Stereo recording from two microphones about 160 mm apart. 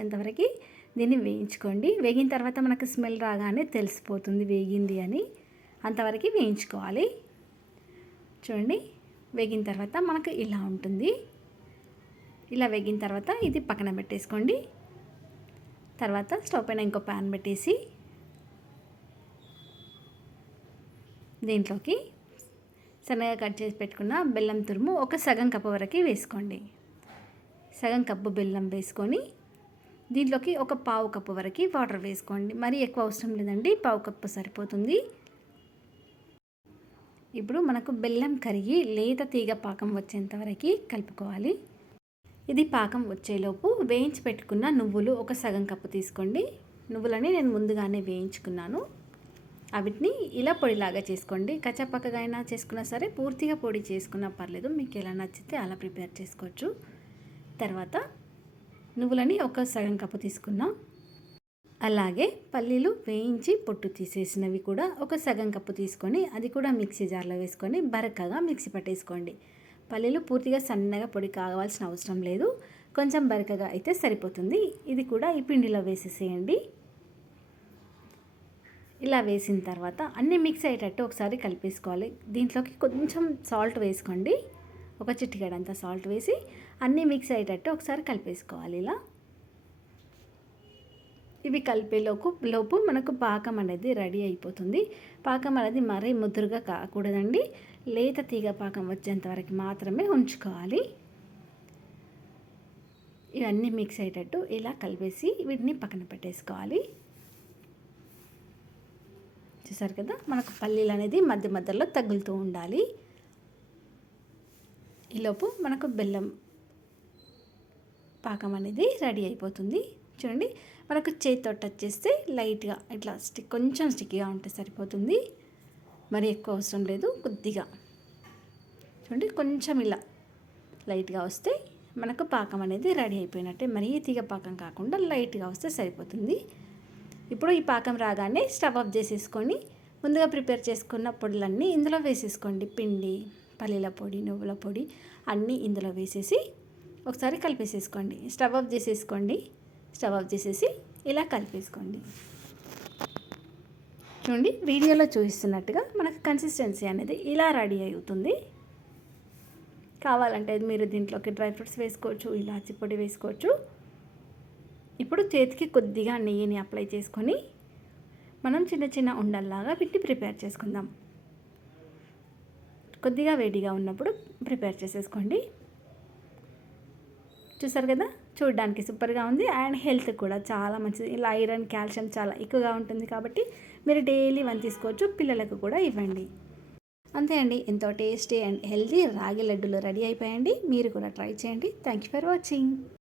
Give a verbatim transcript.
ఎంతవరకు దీన్ని వేయించుకోండి. వేగిన తర్వాత మనకు స్మెల్ రాగానే తెలిసిపోతుంది వేగింది అని, అంతవరకు వేయించుకోవాలి. చూడండి వేగిన తర్వాత మనకు ఇలా ఉంటుంది. ఇలా వేగిన తర్వాత ఇది పక్కన పెట్టేసుకోండి. తర్వాత స్టవ్ పైన ఇంకో ప్యాన్ పెట్టేసి దీంట్లోకి సన్నగా కట్ చేసి పెట్టుకున్న బెల్లం తురుము ఒక సగం కప్పు వరకు వేసుకోండి. సగం కప్పు బెల్లం వేసుకొని దీంట్లోకి ఒక పావు కప్పు వరకు వాటర్ వేసుకోండి. మరీ ఎక్కువ అవసరం లేదండి, పావు కప్పు సరిపోతుంది. ఇప్పుడు మనకు బెల్లం కరిగి లేత తీగ పాకం వచ్చేంత వరకు కలుపుకోవాలి. ఇది పాకం వచ్చేలోపు వేయించి పెట్టుకున్న నువ్వులు ఒక సగం కప్పు తీసుకోండి. నువ్వులని నేను ముందుగానే వేయించుకున్నాను. వీటిని ఇలా పొడిలాగా చేసుకోండి. కచ్చాపక్కగా అయినా చేసుకున్నా సరే, పూర్తిగా పొడి చేసుకున్నా పర్లేదు, మీకు ఎలా నచ్చితే అలా ప్రిపేర్ చేసుకోవచ్చు. తర్వాత నువ్వులని ఒక సగం కప్పు తీసుకున్నాం. అలాగే పల్లీలు వేయించి పొట్టు తీసేసినవి కూడా ఒక సగం కప్పు తీసుకొని అది కూడా మిక్సీ జార్లో వేసుకొని బరకగా మిక్సీ పట్టేసుకోండి. పల్లీలు పూర్తిగా సన్నగా పొడి కావాల్సిన అవసరం లేదు, కొంచెం బరకగా అయితే సరిపోతుంది. ఇది కూడా ఈ పిండిలో వేసేసేయండి. ఇలా వేసిన తర్వాత అన్నీ మిక్స్ అయ్యేటట్టు ఒకసారి కలిపేసుకోవాలి. దీంట్లోకి కొంచెం సాల్ట్ వేసుకోండి, ఒక చిటికెడంతా సాల్ట్ వేసి అన్నీ మిక్స్ అయ్యేటట్టు ఒకసారి కలిపేసుకోవాలి. ఇలా ఇవి కలిపేలోపు లోపు మనకు పాకం అనేది రెడీ అయిపోతుంది. పాకం అనేది మరీ ముదురుగా కాకూడదండి, లేత తీగ పాకం వచ్చేంత వరకు మాత్రమే ఉంచుకోవాలి. ఇవన్నీ మిక్స్ అయ్యేటట్టు ఇలా కలిపేసి వీటిని పక్కన పెట్టేసుకోవాలి. చూసారు కదా, మనకు పల్లీలు అనేది మధ్య మధ్యలో తగులుతూ ఉండాలి. ఈలోపు మనకు బెల్లం పాకం అనేది రెడీ అయిపోతుంది. చూడండి, మనకు చేతితో టచ్ చేస్తే లైట్గా ఇట్లా స్టిక్ కొంచెం స్టిక్గా ఉంటే సరిపోతుంది, మరి ఎక్కువ అవసరం లేదు. కొద్దిగా చూడండి, కొంచెం ఇలా లైట్గా వస్తే మనకు పాకం అనేది రెడీ అయిపోయినట్టే. మరీ తీగ పాకం కాకుండా లైట్గా వస్తే సరిపోతుంది. ఇప్పుడు ఈ పాకం రాగానే స్టవ్ ఆఫ్ చేసేసుకొని ముందుగా ప్రిపేర్ చేసుకున్న పొడులన్నీ ఇందులో వేసేసుకోండి. పిండి, పల్లీల పొడి, నువ్వుల పొడి అన్నీ ఇందులో వేసేసి ఒకసారి కలిపేసేసుకోండి. స్టవ్ ఆఫ్ చేసేసుకోండి. స్టవ్ ఆఫ్ చేసేసి ఇలా కలిపేసుకోండి. చూడండి, వీడియోలో చూపిస్తున్నట్టుగా మనకు కన్సిస్టెన్సీ అనేది ఇలా రెడీ అవుతుంది. కావాలంటే మీరు దీంట్లోకి డ్రై ఫ్రూట్స్ వేసుకోవచ్చు, ఇలాచి పొడి వేసుకోవచ్చు. ఇప్పుడు చేతికి కొద్దిగా నెయ్యిని అప్లై చేసుకొని మనం చిన్న చిన్న ఉండల్లాగా వీటిని ప్రిపేర్ చేసుకుందాం. కొద్దిగా వేడిగా ఉన్నప్పుడు ప్రిపేర్ చేసేసుకోండి. చూసారు కదా, చూడడానికి సూపర్గా ఉంది అండ్ హెల్త్ కూడా చాలా మంచిది. ఇలా ఐరన్, కాల్షియం చాలా ఎక్కువగా ఉంటుంది కాబట్టి మీరు డైలీ వన్ తీసుకోవచ్చు, పిల్లలకు కూడా ఇవ్వండి. అంతే అండి, ఎంతో టేస్టీ అండ్ హెల్తీ రాగి లడ్డూలు రెడీ అయిపోయండి. మీరు కూడా ట్రై చేయండి. Thank you for watching.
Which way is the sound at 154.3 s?
5° right (ahead or behind).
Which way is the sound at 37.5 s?
Centre (ahead or behind).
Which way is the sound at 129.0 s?
5° right (ahead or behind).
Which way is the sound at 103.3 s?
10° right (ahead or behind).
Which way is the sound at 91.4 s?
5° right (ahead or behind).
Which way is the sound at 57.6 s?
5° right (ahead or behind).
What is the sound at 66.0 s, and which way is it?
A woman's voice, 5° right (ahead or behind).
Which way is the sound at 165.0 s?
10° right (ahead or behind).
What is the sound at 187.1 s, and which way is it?
A woman's voice, 20° right (ahead or behind).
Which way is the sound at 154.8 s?
20° right (ahead or behind).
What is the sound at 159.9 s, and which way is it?
A woman's voice, 10° right (ahead or behind).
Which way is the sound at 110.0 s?
5° right (ahead or behind).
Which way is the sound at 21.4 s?
5° right (ahead or behind).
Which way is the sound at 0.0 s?
5° right (ahead or behind).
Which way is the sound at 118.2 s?
5° right (ahead or behind).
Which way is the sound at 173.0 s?
5° right (ahead or behind).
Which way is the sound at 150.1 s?
5° right (ahead or behind).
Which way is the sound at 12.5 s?
5° right (ahead or behind).